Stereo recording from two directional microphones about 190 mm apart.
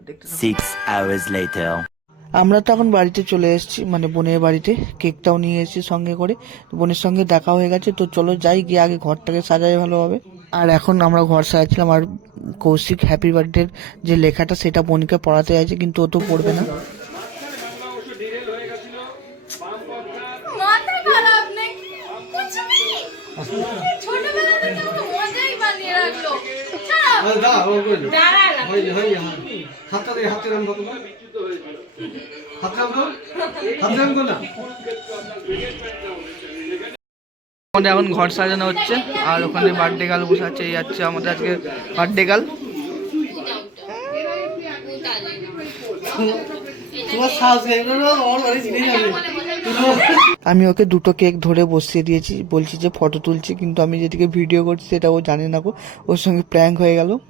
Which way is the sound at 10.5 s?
60° right (ahead or behind).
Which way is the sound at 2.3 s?
55° right (ahead or behind).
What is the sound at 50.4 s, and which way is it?
Speech, 50° right (ahead or behind).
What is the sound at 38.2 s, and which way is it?
Speech, centre (ahead or behind).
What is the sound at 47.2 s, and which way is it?
A man's voice, 35° left (ahead or behind).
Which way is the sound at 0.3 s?
Centre (ahead or behind).